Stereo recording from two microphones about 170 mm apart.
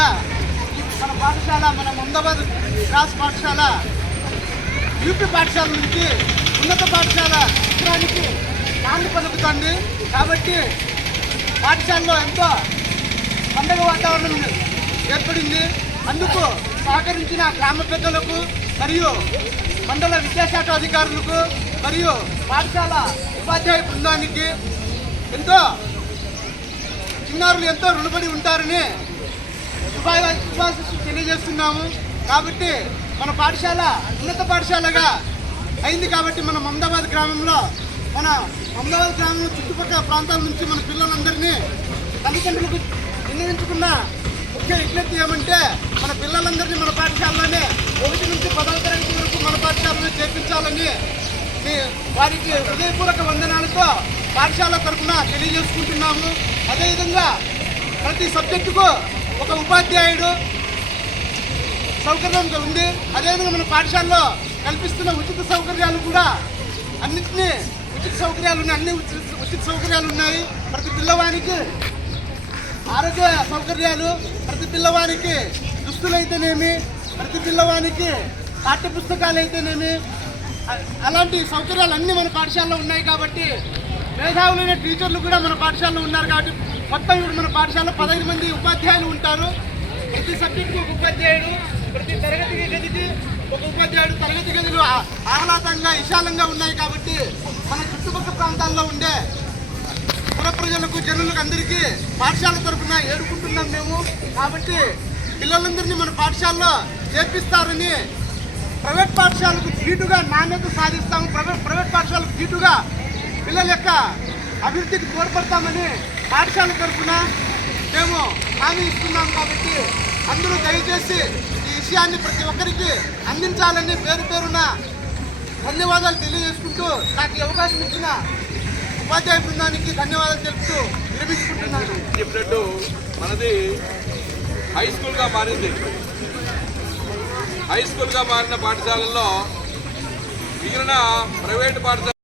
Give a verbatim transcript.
మన పాఠశాల మన ముందాబాద్ క్రాస్ పాఠశాల యూపీ పాఠశాల నుంచి ఉన్నత పాఠశాల చిత్రానికి నాంది పలుకుతుంది. కాబట్టి పాఠశాలలో ఎంతో పండుగ వాతావరణం ఏర్పడింది. అందుకు సహకరించిన గ్రామ పెద్దలకు మరియు మండల విద్యాశాఖ అధికారులకు మరియు పాఠశాల ఉపాధ్యాయ బృందానికి ఎంతో చిన్నారులు ఎంతో రుణపడి ఉంటారని శుభాశిస్సులు తెలియజేస్తున్నాము. కాబట్టి మన పాఠశాల ఉన్నత పాఠశాలగా అయింది. కాబట్టి మన మమదాబాద్ గ్రామంలో మన మమదాబాద్ గ్రామం చుట్టుపక్కల ప్రాంతాల నుంచి మన పిల్లలందరినీ తల్లిదండ్రులకు వినియోగించుకున్న ముఖ్య విజ్ఞప్తి ఏమంటే మన పిల్లలందరినీ మన పాఠశాలలోనే ఒకటి నుంచి పదవ తరగతి వరకు మన పాఠశాలలో చేర్పించాలని వారికి హృదయపూర్వక వందనాలతో పాఠశాల తరఫున తెలియజేసుకుంటున్నాము. అదేవిధంగా ప్రతి సబ్జెక్టుకు ఒక ఉపాధ్యాయుడు సౌకర్యం ఉంది. అదేవిధంగా మన పాఠశాలలో కల్పిస్తున్న ఉచిత సౌకర్యాలు కూడా అన్నింటినీ ఉచిత సౌకర్యాలు ఉన్నాయి అన్ని ఉచిత సౌకర్యాలు ఉన్నాయి. ప్రతి పిల్లవానికి ఆరోగ్య సౌకర్యాలు, ప్రతి పిల్లవానికి దుస్తులైతేనేమి, ప్రతి పిల్లవానికి పాఠ్యపుస్తకాలు అయితేనేమి, అలాంటి సౌకర్యాలు అన్నీ మన పాఠశాలలో ఉన్నాయి. కాబట్టి మేధావులైన టీచర్లు కూడా మన పాఠశాలలో ఉన్నారు. కాబట్టి మొత్తం ఇప్పుడు మన పాఠశాలలో పదహైదు మంది ఉపాధ్యాయులు ఉంటారు. ప్రతి సబ్జెక్టుకు ఒక ఉపాధ్యాయుడు, ప్రతి తరగతి గదికి ఒక ఉపాధ్యాయుడు. తరగతి గదులు ఆహ్లాదంగా విశాలంగా ఉన్నాయి. కాబట్టి మన చుట్టుపక్కల ప్రాంతాల్లో ఉండే పుర ప్రజలకు జనులకు అందరికీ పాఠశాల తరఫున ఏడుకుంటున్నాం మేము. కాబట్టి పిల్లలందరినీ మన పాఠశాలలో చేర్పిస్తారని ప్రైవేట్ పాఠశాలకు ధీటుగా నాణ్యత సాధిస్తాము. ప్రైవేట్ ప్రైవేట్ పాఠశాలకు ధీటుగా పిల్లల యొక్క అభివృద్ధికి తోడ్పడతామని పాఠశాల తరఫున మేము హామీ ఇస్తున్నాం. కాబట్టి అందరూ దయచేసి ఈ విషయాన్ని ప్రతి ఒక్కరికి అందించాలని పేరు పేరున ధన్యవాదాలు తెలియజేసుకుంటూ నాకు ఈ అవకాశం ఇచ్చిన ఉపాధ్యాయ బృందానికి ధన్యవాదాలు తెలుపుతూ విరమించుకుంటున్నాను. చెప్పినట్టు మనది హై స్కూల్గా మారింది. హై స్కూల్గా మారిన పాఠశాలల్లో మిగిలిన ప్రైవేటు పాఠశాల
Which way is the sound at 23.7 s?
5° left (ahead or behind).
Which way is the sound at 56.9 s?
Centre (ahead or behind).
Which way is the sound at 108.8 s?
15° right (ahead or behind).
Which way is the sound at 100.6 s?
5° left (ahead or behind).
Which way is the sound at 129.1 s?
Centre (ahead or behind).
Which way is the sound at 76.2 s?
10° right (ahead or behind).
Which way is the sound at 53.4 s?
10° left (ahead or behind).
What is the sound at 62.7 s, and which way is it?
A man's voice, 5° left (ahead or behind).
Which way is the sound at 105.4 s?
5° left (ahead or behind).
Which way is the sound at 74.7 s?
Centre (ahead or behind).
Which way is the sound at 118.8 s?
65° left (ahead or behind).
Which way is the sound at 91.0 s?
65° left (ahead or behind).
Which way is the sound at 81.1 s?
30° right (ahead or behind).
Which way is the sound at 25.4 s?
5° left (ahead or behind).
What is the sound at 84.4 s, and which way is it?
A man's voice, 10° right (ahead or behind).